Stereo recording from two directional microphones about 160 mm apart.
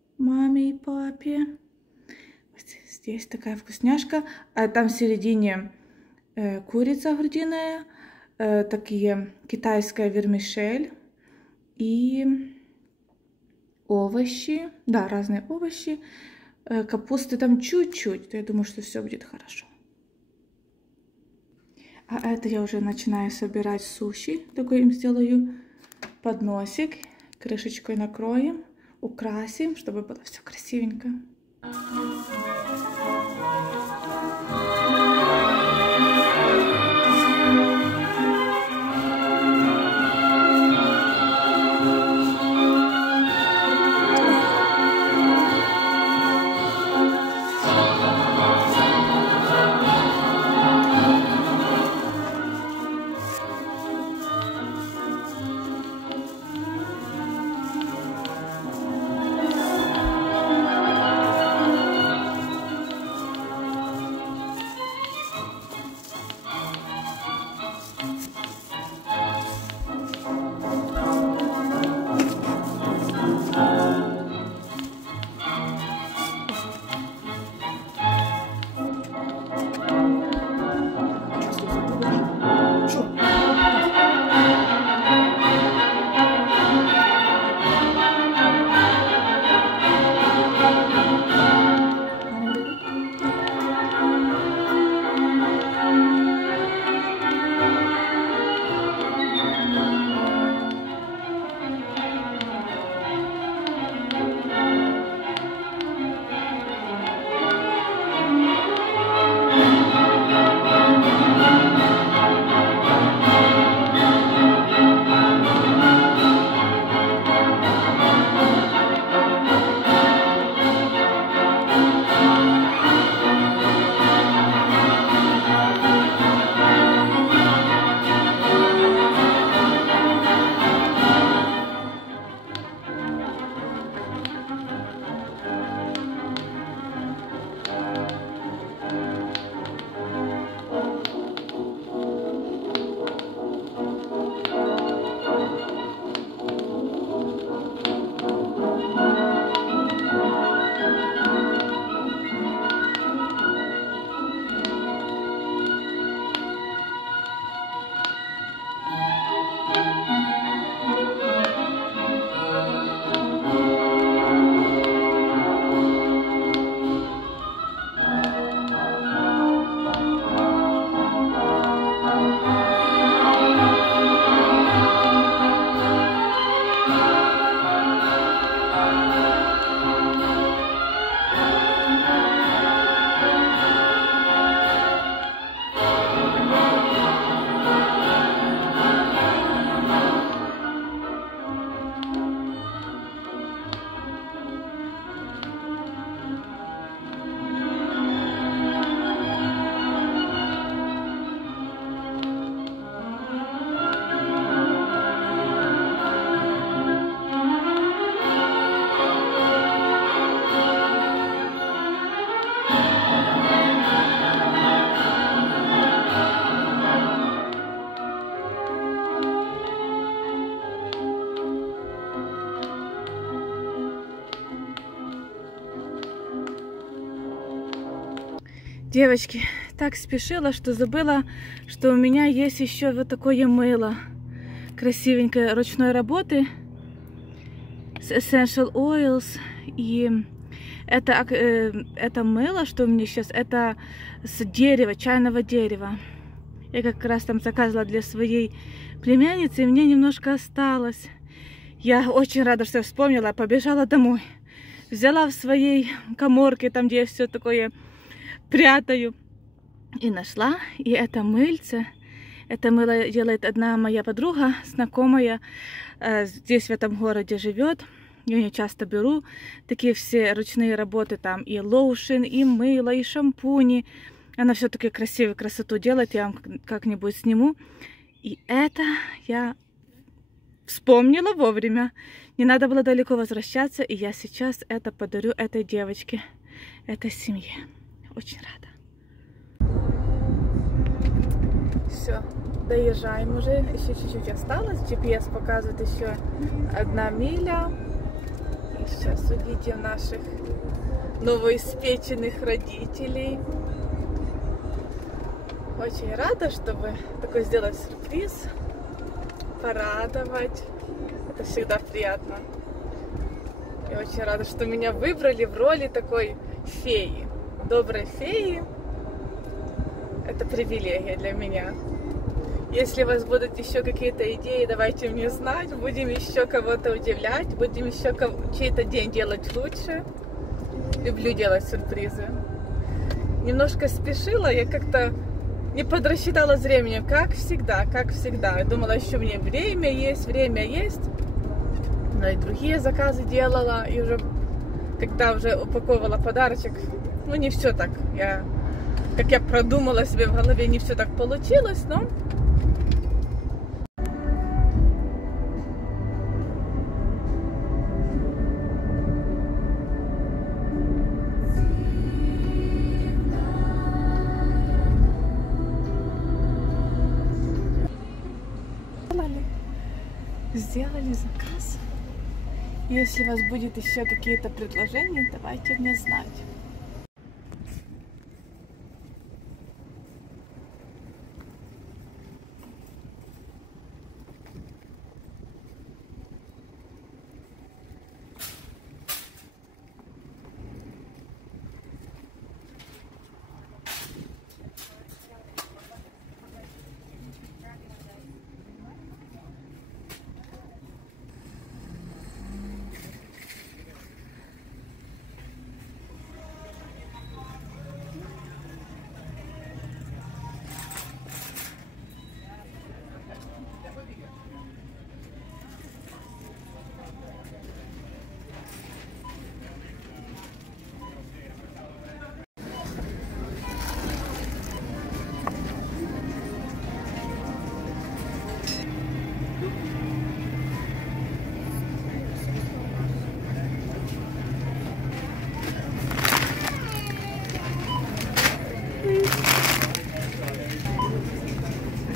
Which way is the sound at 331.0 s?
5° right (ahead or behind).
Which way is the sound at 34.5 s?
25° right (ahead or behind).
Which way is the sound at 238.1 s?
Centre (ahead or behind).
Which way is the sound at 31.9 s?
40° right (ahead or behind).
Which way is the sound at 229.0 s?
Centre (ahead or behind).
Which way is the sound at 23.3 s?
Centre (ahead or behind).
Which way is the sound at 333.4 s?
5° right (ahead or behind).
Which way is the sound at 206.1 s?
30° right (ahead or behind).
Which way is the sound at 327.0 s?
Centre (ahead or behind).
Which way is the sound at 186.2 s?
30° right (ahead or behind).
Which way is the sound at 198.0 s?
30° right (ahead or behind).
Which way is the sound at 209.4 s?
30° right (ahead or behind).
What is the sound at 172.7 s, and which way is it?
Music, 30° right (ahead or behind).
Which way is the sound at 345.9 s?
5° right (ahead or behind).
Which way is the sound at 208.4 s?
30° right (ahead or behind).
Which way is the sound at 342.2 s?
Centre (ahead or behind).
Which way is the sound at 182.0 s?
30° right (ahead or behind).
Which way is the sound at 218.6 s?
30° right (ahead or behind).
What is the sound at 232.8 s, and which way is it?
Speech, 10° right (ahead or behind).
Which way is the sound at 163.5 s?
30° right (ahead or behind).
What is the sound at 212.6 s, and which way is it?
Music, 30° right (ahead or behind).